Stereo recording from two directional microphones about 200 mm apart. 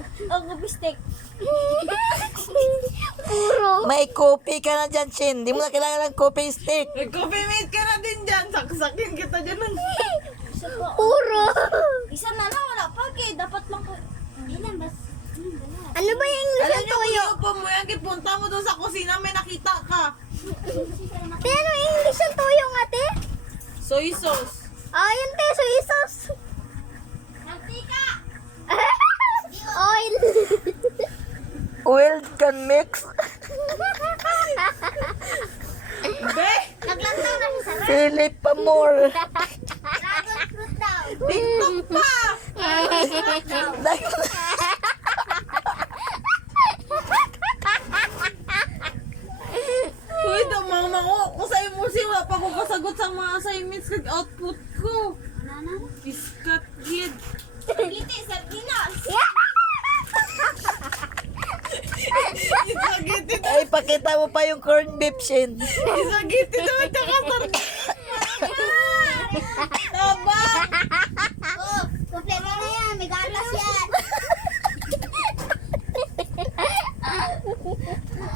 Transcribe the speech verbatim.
Ako bistek. Puro. May coffee ka na dyan, Shin. Hindi mo na kailangan ng coffee stick. May coffee mate ka na din dyan. Saksakin kita dyan. Puro. Isa na lang, wala pa. Okay, dapat lang ko. Ilan ba? Ano ba yung isa tuyo? Alam niyo, mo yan, kipunta mo doon sa kusina, may nakita ka. Pero English ang tuyo nga, te? Soy sauce. Ah, yun, te, soy sauce. Mantika. Oil. Oil can mix. Be? Naglantaw na siya. Philip pa more. Dragon fruit daw. TikTok pa. Uy, daw mama ko. Kung sa imusi, wala pa ko kasagot sa mga assignments kag output ko. Ano? Iskat kid. Giti, sardinas. Isagiti daw. Ay, pakita mo pa yung corn beef, Shin. Isagiti daw, tsaka sardinas. Taba! Oh, kompleto na yan. May gatas yan.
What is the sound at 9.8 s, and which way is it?
Speech, centre (ahead or behind).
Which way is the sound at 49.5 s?
10° right (ahead or behind).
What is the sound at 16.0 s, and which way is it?
Speech, centre (ahead or behind).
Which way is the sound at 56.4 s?
30° left (ahead or behind).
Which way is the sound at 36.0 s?
5° left (ahead or behind).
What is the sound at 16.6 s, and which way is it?
A man's voice, 35° left (ahead or behind).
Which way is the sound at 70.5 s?
5° right (ahead or behind).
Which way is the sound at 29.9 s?
10° left (ahead or behind).